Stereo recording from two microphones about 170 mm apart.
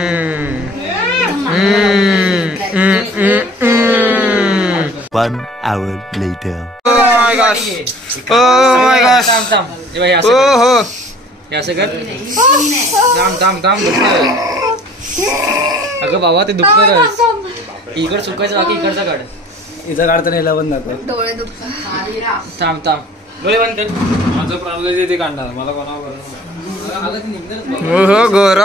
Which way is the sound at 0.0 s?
10° right (ahead or behind).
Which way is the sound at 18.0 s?
90° right.